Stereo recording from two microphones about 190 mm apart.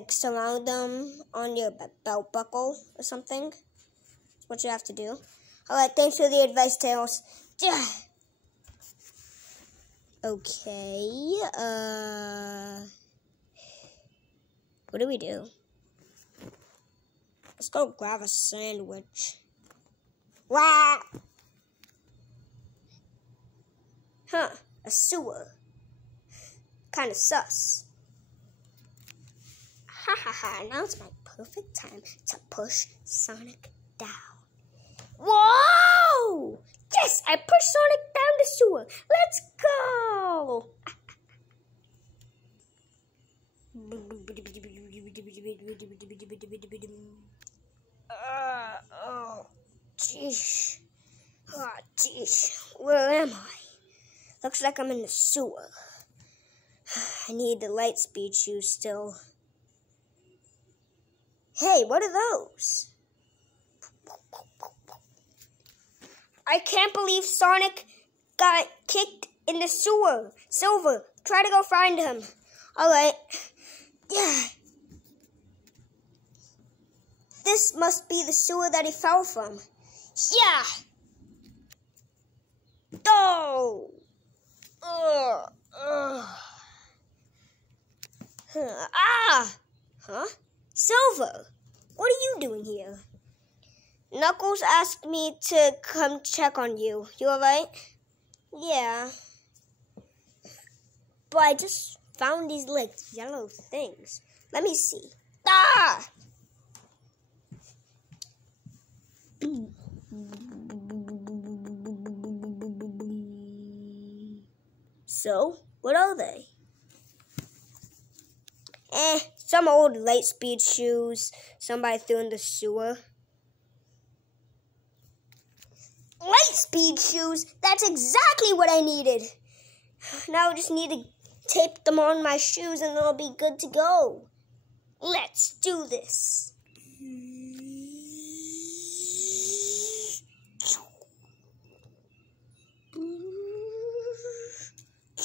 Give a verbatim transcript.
surround them on your belt buckle or something. That's what you have to do. Alright, thanks for the advice, Tails. Yeah. Okay, uh... what do we do? Let's go grab a sandwich. Wah! Huh, a sewer. Kinda sus. Ha ha ha, now it's my perfect time to push Sonic down. Whoa! Yes, I pushed Sonic down the sewer. Let's go! Uh, oh, jeez. Oh, jeez. Where am I? Looks like I'm in the sewer. I need the light speed shoes still. Hey, what are those? I can't believe Sonic got kicked in the sewer. Silver, try to go find him. Alright. Yeah. This must be the sewer that he fell from. Yeah. Oh. Ugh. Ugh. Huh. Ah. Huh? Silver, what are you doing here? Knuckles asked me to come check on you. You alright? Yeah. But I just found these, like, yellow things. Let me see. Ah! So, what are they? Eh, some old Lightspeed shoes somebody threw in the sewer. Lightspeed shoes? That's exactly what I needed. Now I just need to tape them on my shoes and they'll be good to go. Let's do this.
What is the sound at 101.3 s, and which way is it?
A woman's voice, 10° right (ahead or behind).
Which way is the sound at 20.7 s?
20° left (ahead or behind).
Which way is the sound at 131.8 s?
Centre (ahead or behind).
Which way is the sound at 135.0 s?
Centre (ahead or behind).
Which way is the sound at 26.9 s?
10° left (ahead or behind).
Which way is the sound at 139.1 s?
Centre (ahead or behind).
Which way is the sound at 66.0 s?
10° left (ahead or behind).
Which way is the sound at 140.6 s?
20° left (ahead or behind).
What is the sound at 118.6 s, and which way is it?
Speech, 5° left (ahead or behind).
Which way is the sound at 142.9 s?
20° left (ahead or behind).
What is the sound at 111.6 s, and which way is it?
Music, 5° left (ahead or behind).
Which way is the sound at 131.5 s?
15° right (ahead or behind).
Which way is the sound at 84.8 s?
5° left (ahead or behind).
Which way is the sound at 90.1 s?
5° left (ahead or behind).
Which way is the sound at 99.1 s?
30° right (ahead or behind).